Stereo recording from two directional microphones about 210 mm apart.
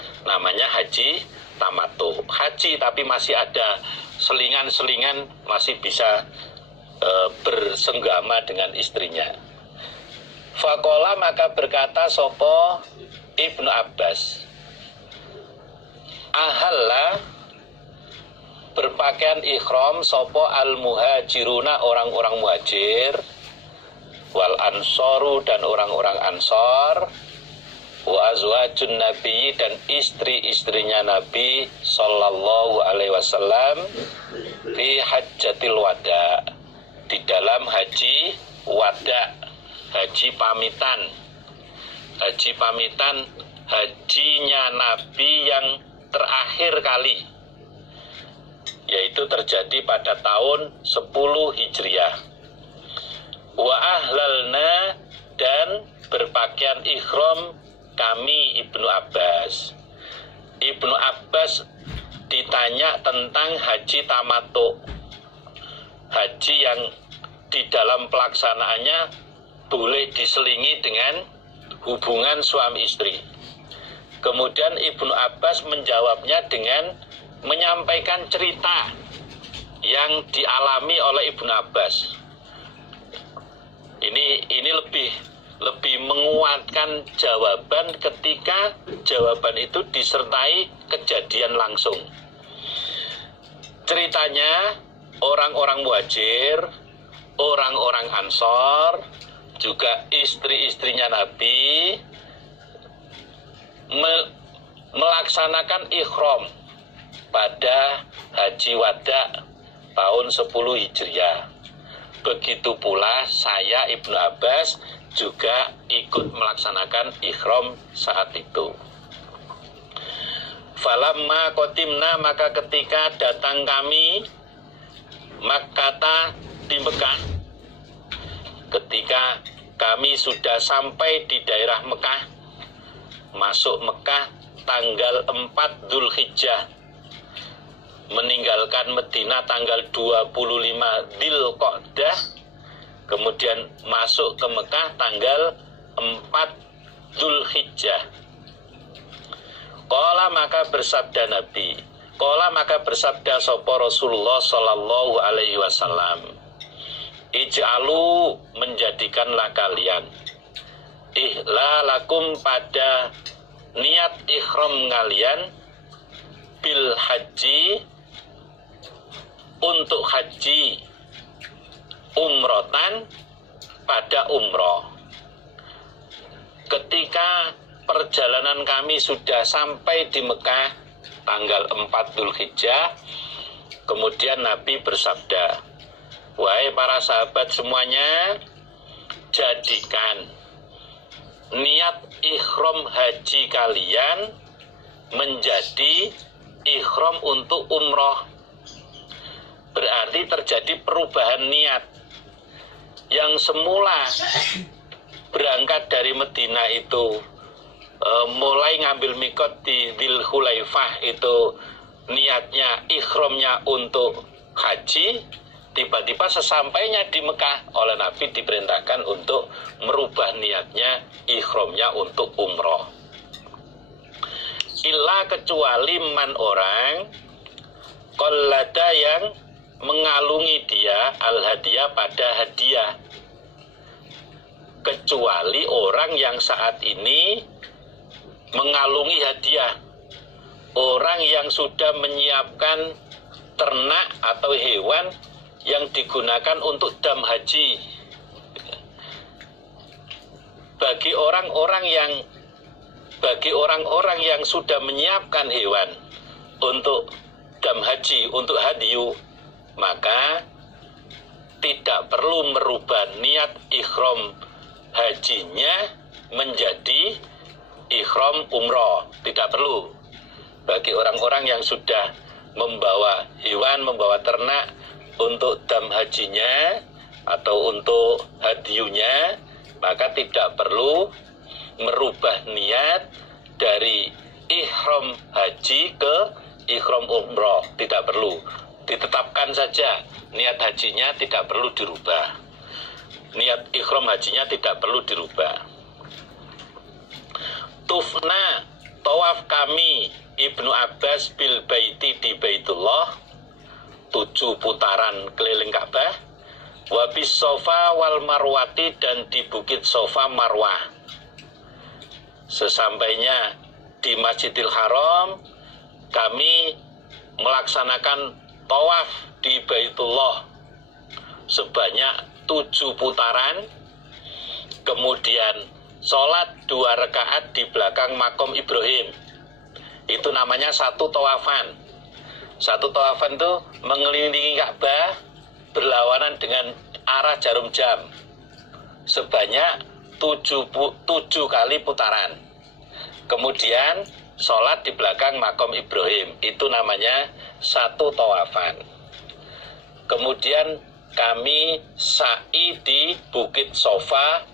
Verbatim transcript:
namanya haji tamattu. Haji tapi masih ada selingan-selingan, masih bisa e, bersenggama dengan istrinya. Faqala, maka berkata sopo Ibnu Abbas, ahalla, berpakaian ihram sopo al-muhajiruna, orang-orang muhajir, wal ansoru, dan orang-orang ansor, wa azwajun nabi, dan istri-istrinya Nabi sallallahu alaihi wasallam, fi hajjatil wada, di dalam haji wada, haji pamitan. Haji pamitan, hajinya Nabi yang terakhir kali, yaitu terjadi pada tahun sepuluh Hijriah. Wa ahlalna, dan berpakaian ihram kami Ibnu Abbas. Ibnu Abbas ditanya tentang haji tamattu, haji yang di dalam pelaksanaannya boleh diselingi dengan hubungan suami istri. Kemudian Ibnu Abbas menjawabnya dengan menyampaikan cerita yang dialami oleh Ibnu Abbas. Ini ini lebih lebih menguatkan jawaban ketika jawaban itu disertai kejadian langsung. Ceritanya, orang-orang muhajir, orang-orang ansor, juga istri-istrinya Nabi me melaksanakan ihram pada haji wada tahun sepuluh Hijriah. Begitu pula saya Ibnu Abbas juga ikut melaksanakan ihram saat itu. Falamma qatimna, maka ketika datang kami Makkah, di Mekah, ketika kami sudah sampai di daerah Mekah, masuk Mekah tanggal empat Dzulhijjah, meninggalkan Madinah tanggal dua puluh lima Dzulqa'dah, kemudian masuk ke Mekah tanggal empat Dzulhijjah. Qala, maka bersabda Nabi, Qala, maka bersabda sapa Rasulullah sallallahu alaihi wasallam, ij'alu, menjadikanlah kalian, ihlalakum, pada niat ihram kalian, bil haji, untuk haji, umrotan, pada umroh. Ketika perjalanan kami sudah sampai di Mekah tanggal empat Dzulhijjah, kemudian Nabi bersabda, wahai para sahabat semuanya, jadikan niat ihram haji kalian menjadi ihram untuk umroh. Berarti terjadi perubahan niat. Yang semula berangkat dari Medina itu e, mulai ngambil mikot di Dzul Hulaifah itu niatnya ihramnya untuk haji, tiba-tiba sesampainya di Mekah oleh Nabi diperintahkan untuk merubah niatnya ihramnya untuk umroh. Illa kecuali man orang qallada yang mengalungi dia al-hadiah pada hadiah, kecuali orang yang saat ini mengalungi hadiah, orang yang sudah menyiapkan ternak atau hewan yang digunakan untuk dam haji. Bagi orang-orang yang bagi orang-orang yang sudah menyiapkan hewan untuk dam haji, untuk hadiyu, maka tidak perlu merubah niat ihram hajinya menjadi ihram umroh, tidak perlu. Bagi orang-orang yang sudah membawa hewan, membawa ternak untuk dam hajinya atau untuk hadiyunya, maka tidak perlu merubah niat dari ihram haji ke ihram umroh, tidak perlu. Ditetapkan saja niat hajinya, tidak perlu dirubah. Niat ihram hajinya tidak perlu dirubah. Tufna, tawaf kami Ibnu Abbas bil baiti di Baitullah, tujuh putaran keliling Ka'bah, wabis Sofa wal Marwati, dan di bukit Sofa Marwah. Sesampainya di Masjidil Haram, kami melaksanakan tawaf di Baitullah sebanyak tujuh putaran, kemudian sholat dua rakaat di belakang makom Ibrahim. Itu namanya satu tawafan. Satu tawafan itu mengelilingi Ka'bah berlawanan dengan arah jarum jam sebanyak tujuh, tujuh kali putaran. Kemudian sholat di belakang makom Ibrahim, itu namanya satu tawafan. Kemudian kami sa'i di Bukit Sofa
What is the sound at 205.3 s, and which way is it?
A man's voice, 30° right (ahead or behind).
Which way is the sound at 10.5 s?
30° right (ahead or behind).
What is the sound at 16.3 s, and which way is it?
A man's voice, 30° right (ahead or behind).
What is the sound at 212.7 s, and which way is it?
A man's voice, 30° right (ahead or behind).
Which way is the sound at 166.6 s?
30° right (ahead or behind).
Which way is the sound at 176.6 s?
30° right (ahead or behind).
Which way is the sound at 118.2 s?
30° right (ahead or behind).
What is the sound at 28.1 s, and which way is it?
A man's voice, 30° right (ahead or behind).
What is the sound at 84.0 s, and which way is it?
A man's voice, 30° right (ahead or behind).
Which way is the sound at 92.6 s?
30° right (ahead or behind).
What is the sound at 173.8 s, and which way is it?
Speech, 30° right (ahead or behind).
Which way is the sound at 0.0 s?
30° right (ahead or behind).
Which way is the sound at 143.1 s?
30° right (ahead or behind).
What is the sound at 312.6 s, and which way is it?
A man's voice, 30° right (ahead or behind).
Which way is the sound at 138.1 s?
30° right (ahead or behind).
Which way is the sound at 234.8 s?
30° right (ahead or behind).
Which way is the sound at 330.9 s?
30° right (ahead or behind).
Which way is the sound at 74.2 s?
30° right (ahead or behind).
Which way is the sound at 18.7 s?
30° right (ahead or behind).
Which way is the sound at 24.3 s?
30° right (ahead or behind).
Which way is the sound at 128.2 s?
30° right (ahead or behind).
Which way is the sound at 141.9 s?
30° right (ahead or behind).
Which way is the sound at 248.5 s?
30° right (ahead or behind).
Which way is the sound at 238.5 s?
30° right (ahead or behind).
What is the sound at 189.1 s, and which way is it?
Music, 30° right (ahead or behind).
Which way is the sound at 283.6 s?
30° right (ahead or behind).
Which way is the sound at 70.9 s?
30° right (ahead or behind).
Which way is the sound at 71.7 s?
30° right (ahead or behind).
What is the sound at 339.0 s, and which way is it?
A man's voice, 30° right (ahead or behind).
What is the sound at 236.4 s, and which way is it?
Speech, 30° right (ahead or behind).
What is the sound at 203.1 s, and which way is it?
A man's voice, 30° right (ahead or behind).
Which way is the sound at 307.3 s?
30° right (ahead or behind).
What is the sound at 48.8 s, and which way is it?
A man's voice, 30° right (ahead or behind).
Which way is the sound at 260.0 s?
30° right (ahead or behind).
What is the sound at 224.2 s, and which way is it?
Speech, 30° right (ahead or behind).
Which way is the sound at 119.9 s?
30° right (ahead or behind).